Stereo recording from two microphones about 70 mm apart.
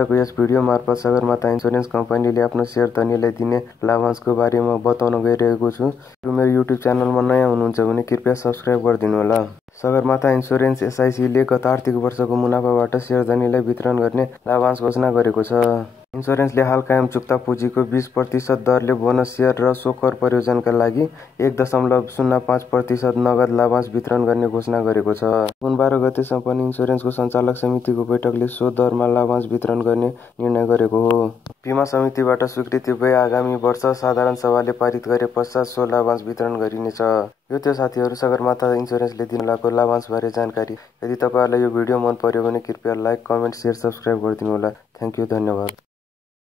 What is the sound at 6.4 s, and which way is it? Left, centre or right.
Speech, left.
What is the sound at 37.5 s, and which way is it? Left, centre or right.
Speech, left.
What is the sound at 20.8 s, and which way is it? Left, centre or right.
Speech, left.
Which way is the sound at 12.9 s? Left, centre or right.
Left.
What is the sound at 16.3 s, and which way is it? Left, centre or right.
Speech, left.